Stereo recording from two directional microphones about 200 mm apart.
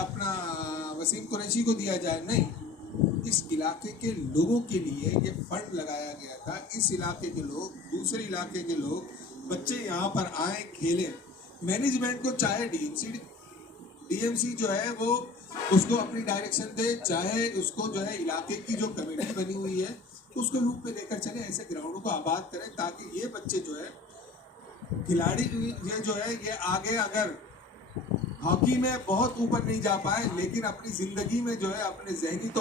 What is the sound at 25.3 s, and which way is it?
Speech, 45° left (ahead or behind).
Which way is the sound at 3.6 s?
50° left (ahead or behind).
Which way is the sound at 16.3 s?
45° left (ahead or behind).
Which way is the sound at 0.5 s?
50° left (ahead or behind).